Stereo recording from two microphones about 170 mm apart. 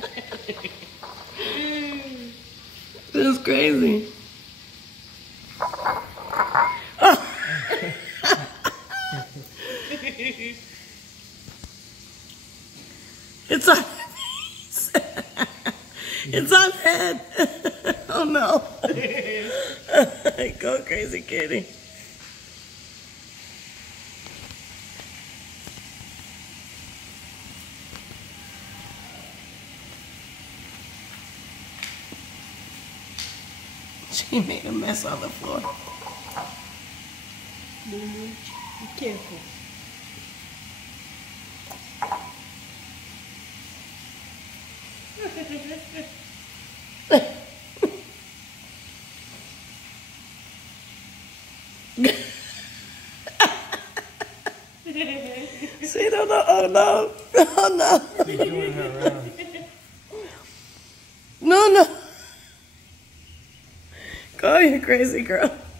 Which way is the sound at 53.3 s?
10° left (ahead or behind).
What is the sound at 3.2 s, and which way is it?
Speech, 15° right (ahead or behind).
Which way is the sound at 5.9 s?
25° right (ahead or behind).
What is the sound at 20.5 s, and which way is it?
Speech, 10° left (ahead or behind).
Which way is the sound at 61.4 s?
Centre (ahead or behind).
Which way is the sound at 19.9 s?
5° left (ahead or behind).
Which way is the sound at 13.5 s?
15° left (ahead or behind).